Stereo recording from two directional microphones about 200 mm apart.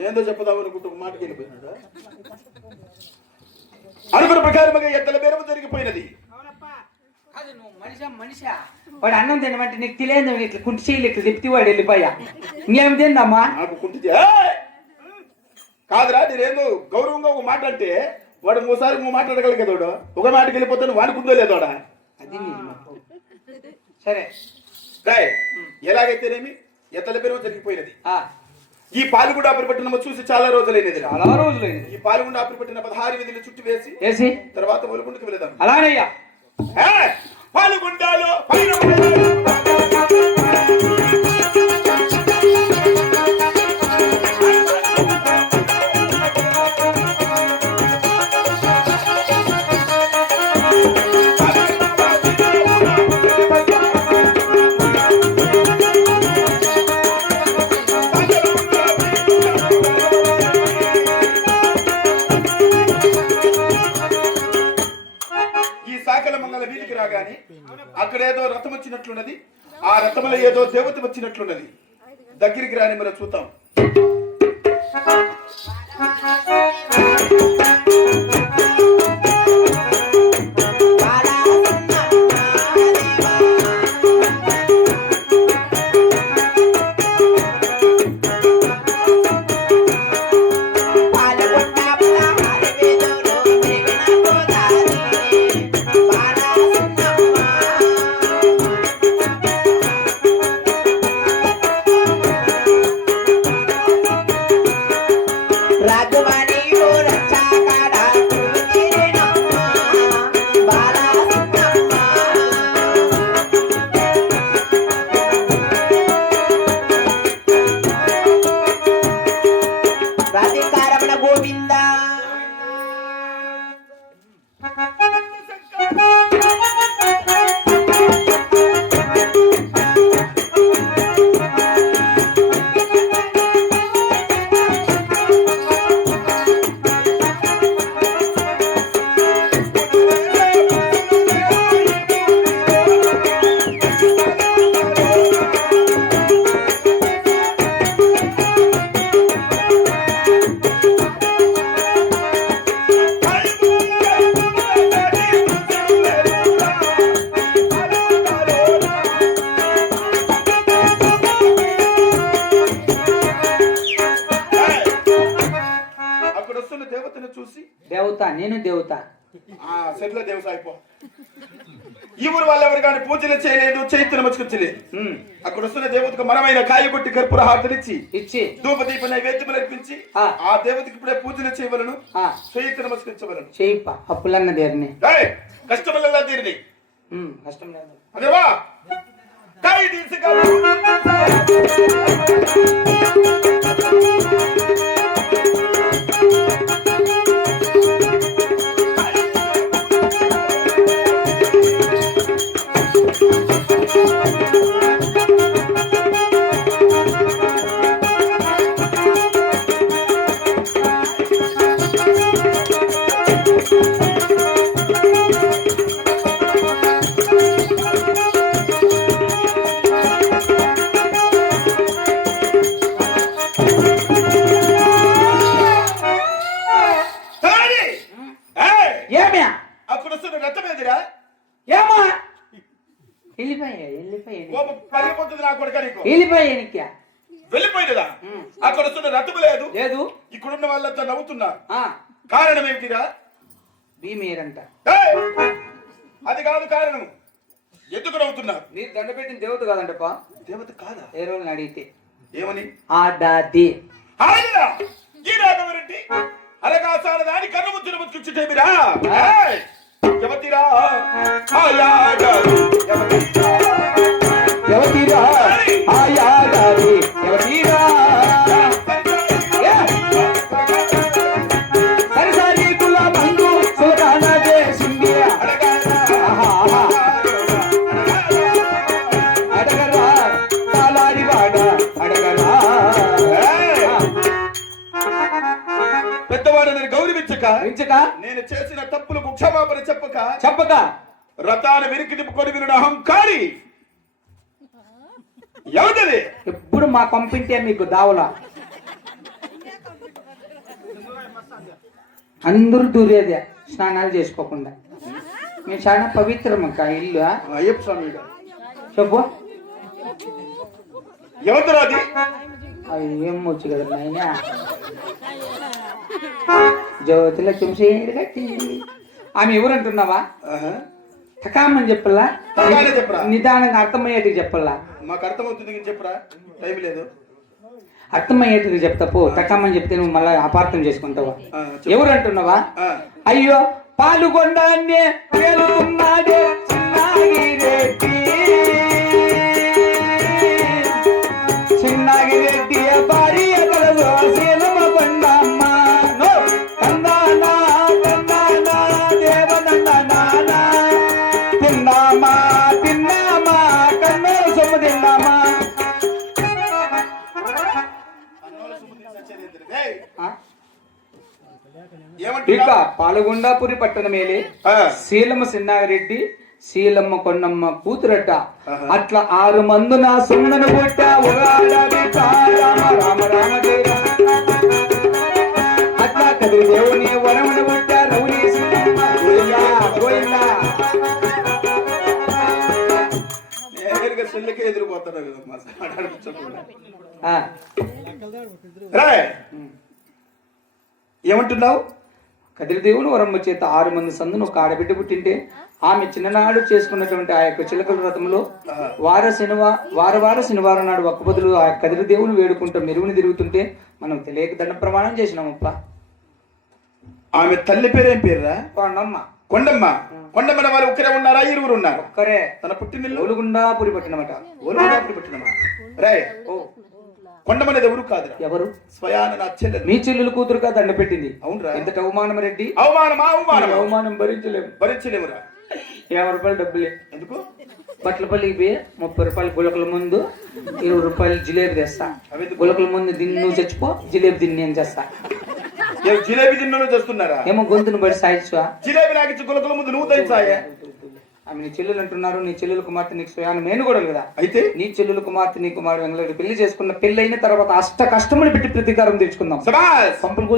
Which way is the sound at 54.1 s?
35° left (ahead or behind).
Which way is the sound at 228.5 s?
35° left (ahead or behind).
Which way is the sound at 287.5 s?
35° left (ahead or behind).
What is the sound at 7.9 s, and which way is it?
A woman's voice, centre (ahead or behind).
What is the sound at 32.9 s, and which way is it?
A man's voice, 10° left (ahead or behind).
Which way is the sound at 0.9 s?
10° left (ahead or behind).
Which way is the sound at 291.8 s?
35° left (ahead or behind).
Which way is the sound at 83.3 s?
15° left (ahead or behind).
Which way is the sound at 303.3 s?
30° left (ahead or behind).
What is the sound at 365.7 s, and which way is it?
Speech, 10° left (ahead or behind).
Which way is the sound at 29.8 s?
10° left (ahead or behind).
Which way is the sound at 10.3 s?
10° left (ahead or behind).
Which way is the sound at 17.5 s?
30° left (ahead or behind).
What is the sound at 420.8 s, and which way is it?
Speech, 10° left (ahead or behind).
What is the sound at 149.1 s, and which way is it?
Music, 15° left (ahead or behind).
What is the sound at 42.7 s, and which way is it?
Music, 15° left (ahead or behind).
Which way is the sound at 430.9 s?
15° left (ahead or behind).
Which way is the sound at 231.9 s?
35° left (ahead or behind).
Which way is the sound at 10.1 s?
35° left (ahead or behind).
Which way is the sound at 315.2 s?
35° left (ahead or behind).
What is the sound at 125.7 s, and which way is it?
Music, 35° left (ahead or behind).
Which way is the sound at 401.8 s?
10° left (ahead or behind).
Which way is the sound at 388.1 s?
40° right (ahead or behind).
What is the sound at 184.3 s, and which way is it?
Speech, 35° left (ahead or behind).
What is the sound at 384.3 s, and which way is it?
Speech, 35° left (ahead or behind).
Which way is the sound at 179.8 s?
35° left (ahead or behind).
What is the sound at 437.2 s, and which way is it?
Speech, 35° left (ahead or behind).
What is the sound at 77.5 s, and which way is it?
Music, 35° left (ahead or behind).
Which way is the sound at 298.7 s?
40° left (ahead or behind).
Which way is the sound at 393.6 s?
35° left (ahead or behind).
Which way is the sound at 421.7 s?
35° left (ahead or behind).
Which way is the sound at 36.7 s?
10° left (ahead or behind).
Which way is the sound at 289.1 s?
35° left (ahead or behind).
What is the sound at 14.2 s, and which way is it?
Speech, 35° left (ahead or behind).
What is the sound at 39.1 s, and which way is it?
Music, 35° left (ahead or behind).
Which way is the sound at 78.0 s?
15° left (ahead or behind).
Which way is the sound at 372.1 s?
30° left (ahead or behind).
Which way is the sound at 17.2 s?
15° left (ahead or behind).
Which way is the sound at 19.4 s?
35° left (ahead or behind).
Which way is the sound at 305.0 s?
50° left (ahead or behind).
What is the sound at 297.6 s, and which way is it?
Speech, 35° left (ahead or behind).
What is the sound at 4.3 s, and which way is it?
Speech, 30° left (ahead or behind).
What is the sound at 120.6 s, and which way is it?
Music, 35° left (ahead or behind).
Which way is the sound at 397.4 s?
15° left (ahead or behind).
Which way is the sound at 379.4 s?
35° left (ahead or behind).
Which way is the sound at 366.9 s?
30° left (ahead or behind).